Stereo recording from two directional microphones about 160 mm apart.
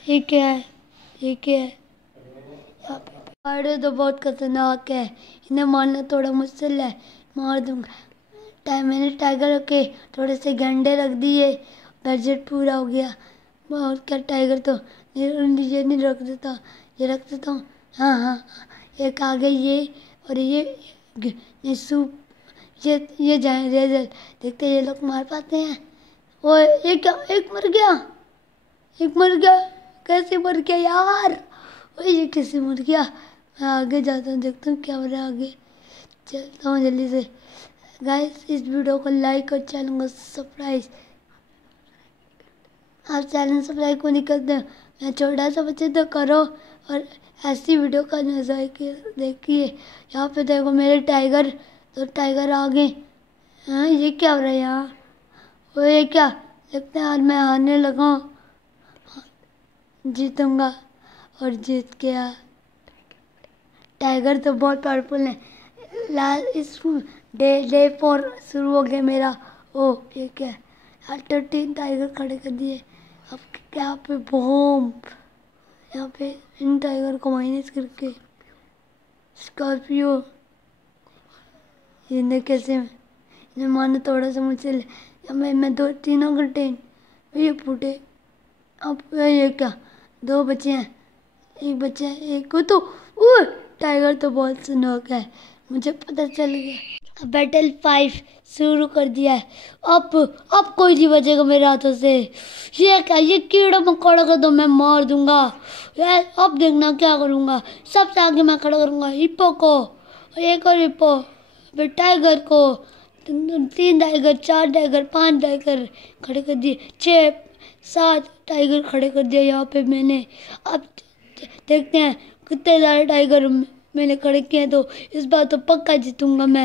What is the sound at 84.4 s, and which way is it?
A child's voice, 15° left (ahead or behind).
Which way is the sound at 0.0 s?
35° left (ahead or behind).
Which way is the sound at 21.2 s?
25° left (ahead or behind).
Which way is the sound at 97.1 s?
45° left (ahead or behind).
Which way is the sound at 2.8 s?
20° left (ahead or behind).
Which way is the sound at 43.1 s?
20° left (ahead or behind).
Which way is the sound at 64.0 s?
20° left (ahead or behind).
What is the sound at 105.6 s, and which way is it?
A child's voice, 35° left (ahead or behind).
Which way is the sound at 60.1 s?
20° left (ahead or behind).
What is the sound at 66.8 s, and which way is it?
Speech, 15° left (ahead or behind).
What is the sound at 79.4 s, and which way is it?
Speech, 15° left (ahead or behind).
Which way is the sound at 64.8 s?
5° left (ahead or behind).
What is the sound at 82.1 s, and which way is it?
A woman's voice, 15° left (ahead or behind).